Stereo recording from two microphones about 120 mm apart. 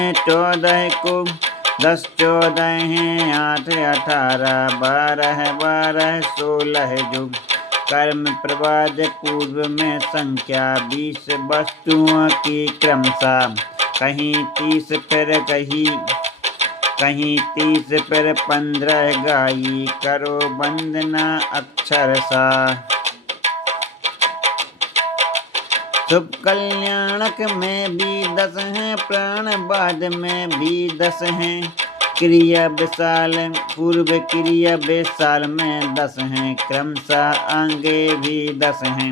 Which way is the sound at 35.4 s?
70° right (ahead or behind).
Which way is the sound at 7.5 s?
65° right (ahead or behind).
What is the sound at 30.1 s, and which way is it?
Music, 70° right (ahead or behind).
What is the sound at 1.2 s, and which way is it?
Music, 60° right (ahead or behind).